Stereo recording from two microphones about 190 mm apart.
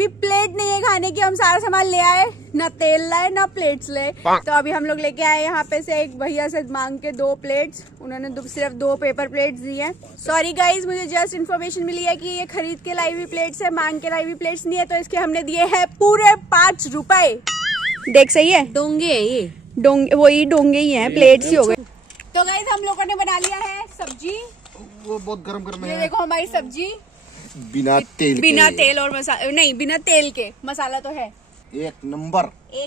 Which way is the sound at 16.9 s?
20° left (ahead or behind).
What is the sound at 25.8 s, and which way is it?
A woman's voice, 15° left (ahead or behind).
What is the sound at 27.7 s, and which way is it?
A woman's voice, 40° left (ahead or behind).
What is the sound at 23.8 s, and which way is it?
Speech, 5° left (ahead or behind).